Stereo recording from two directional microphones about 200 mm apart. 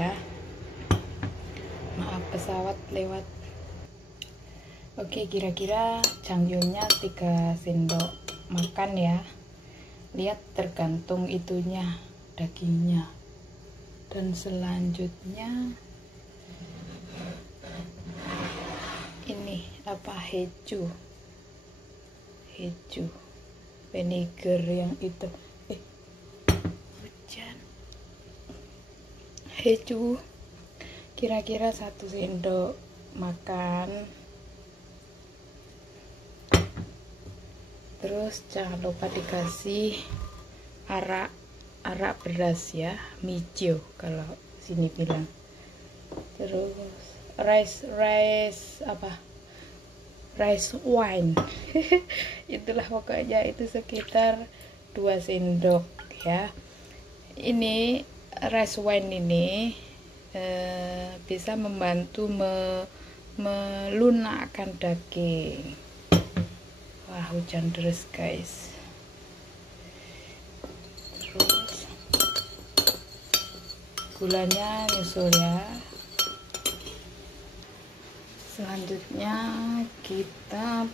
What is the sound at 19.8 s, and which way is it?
A woman's voice, centre (ahead or behind).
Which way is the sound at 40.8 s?
5° right (ahead or behind).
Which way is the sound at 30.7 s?
10° right (ahead or behind).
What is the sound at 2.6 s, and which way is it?
A woman's voice, centre (ahead or behind).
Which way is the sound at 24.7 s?
15° left (ahead or behind).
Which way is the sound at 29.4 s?
Centre (ahead or behind).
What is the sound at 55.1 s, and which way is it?
A woman's voice, 25° right (ahead or behind).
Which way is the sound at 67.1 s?
5° right (ahead or behind).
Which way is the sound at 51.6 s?
20° right (ahead or behind).